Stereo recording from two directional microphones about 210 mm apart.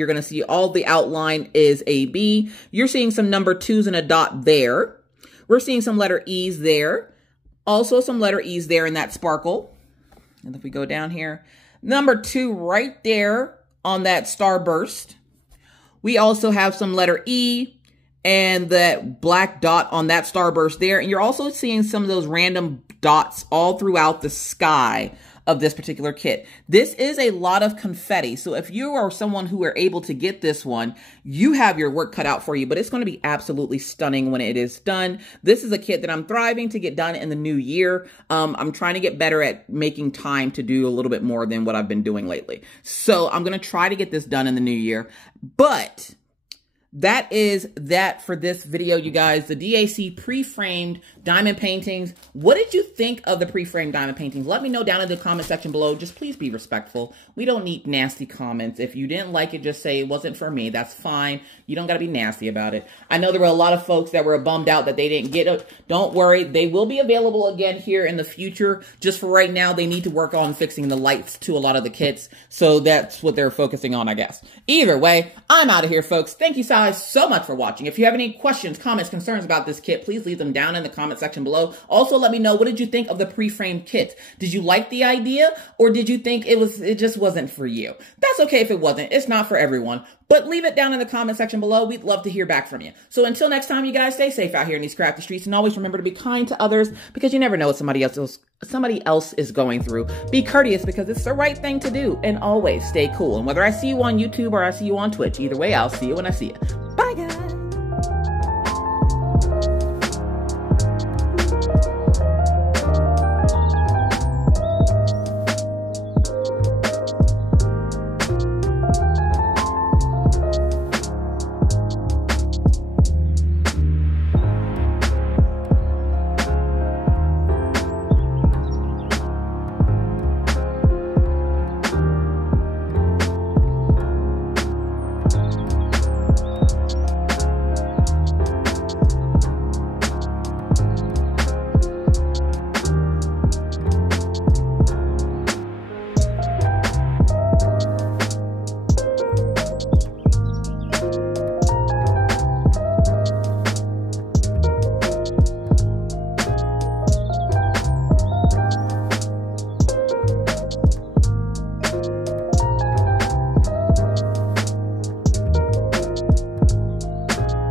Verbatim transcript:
You're going to see all the outline is A B. You're seeing some number twos and a dot there. We're seeing some letter E's there. Also some letter E's there in that sparkle. And if we go down here, number two right there on that starburst. We also have some letter E and that black dot on that starburst there. And you're also seeing some of those random dots all throughout the sky of this particular kit. This is a lot of confetti. So if you are someone who are able to get this one, you have your work cut out for you, but it's going to be absolutely stunning when it is done. This is a kit that I'm thriving to get done in the new year. Um, I'm trying to get better at making time to do a little bit more than what I've been doing lately. So I'm going to try to get this done in the new year, but that is that for this video, you guys. The D A C pre-framed diamond paintings. What did you think of the pre-framed diamond paintings? Let me know down in the comment section below. Just please be respectful. We don't need nasty comments. If you didn't like it, just say it wasn't for me. That's fine. You don't got to be nasty about it. I know there were a lot of folks that were bummed out that they didn't get it. Don't worry. They will be available again here in the future. Just for right now, they need to work on fixing the lights to a lot of the kits. So that's what they're focusing on, I guess. Either way, I'm out of here, folks. Thank you so so much for watching. If you have any questions, comments, concerns about this kit, please leave them down in the comment section below. Also, let me know, what did you think of the pre-framed kit? Did you like the idea, or did you think it was it just wasn't for you? That's okay if it wasn't. It's not for everyone. But leave it down in the comment section below. We'd love to hear back from you. So until next time, you guys, stay safe out here in these crafty streets, and always remember to be kind to others, because you never know what somebody else somebody else is going through. Be courteous, because it's the right thing to do, and always stay cool. And whether I see you on YouTube or I see you on Twitch, either way, I'll see you when I see you. Bye, guys.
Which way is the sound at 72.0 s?
35° right (ahead or behind).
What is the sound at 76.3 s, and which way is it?
Speech, 45° right (ahead or behind).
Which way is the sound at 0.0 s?
5° left (ahead or behind).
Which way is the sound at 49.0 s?
35° right (ahead or behind).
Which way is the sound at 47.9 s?
5° right (ahead or behind).